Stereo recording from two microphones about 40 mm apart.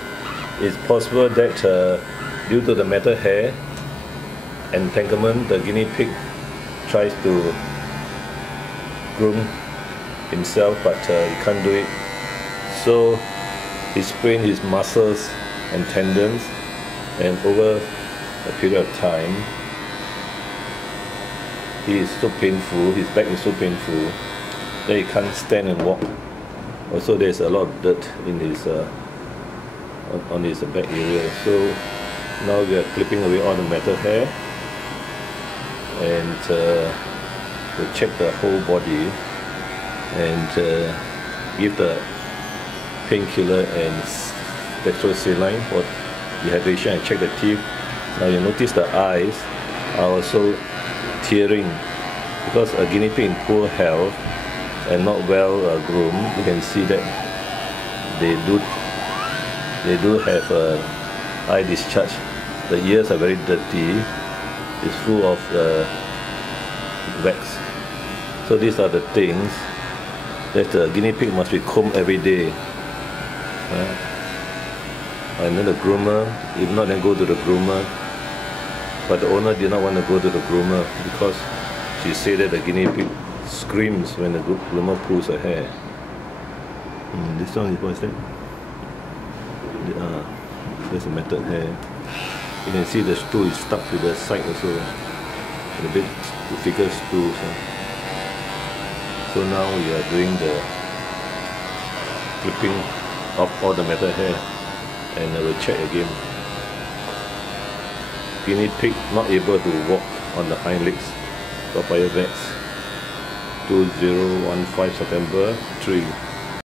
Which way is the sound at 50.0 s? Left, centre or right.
Centre.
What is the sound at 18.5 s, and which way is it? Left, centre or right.
Speech, centre.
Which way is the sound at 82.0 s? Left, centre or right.
Centre.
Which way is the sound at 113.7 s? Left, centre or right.
Centre.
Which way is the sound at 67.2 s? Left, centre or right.
Centre.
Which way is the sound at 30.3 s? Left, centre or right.
Centre.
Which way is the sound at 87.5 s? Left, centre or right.
Centre.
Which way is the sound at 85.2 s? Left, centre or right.
Centre.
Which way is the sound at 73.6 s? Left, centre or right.
Left.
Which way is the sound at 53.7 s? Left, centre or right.
Centre.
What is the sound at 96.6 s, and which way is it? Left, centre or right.
Speech, centre.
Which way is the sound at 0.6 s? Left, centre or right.
Centre.